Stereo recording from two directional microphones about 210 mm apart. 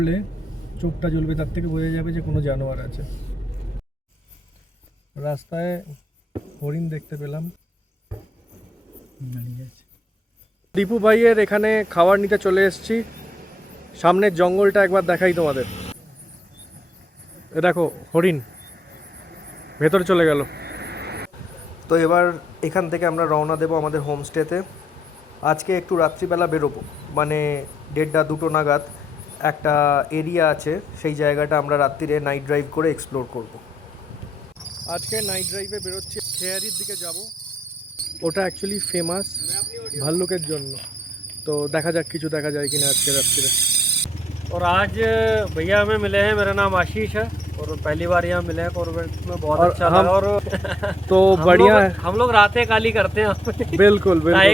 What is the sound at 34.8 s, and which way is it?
Speech, 10° left (ahead or behind).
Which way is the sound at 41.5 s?
5° right (ahead or behind).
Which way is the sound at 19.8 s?
Centre (ahead or behind).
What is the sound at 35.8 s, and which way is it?
Cricket, centre (ahead or behind).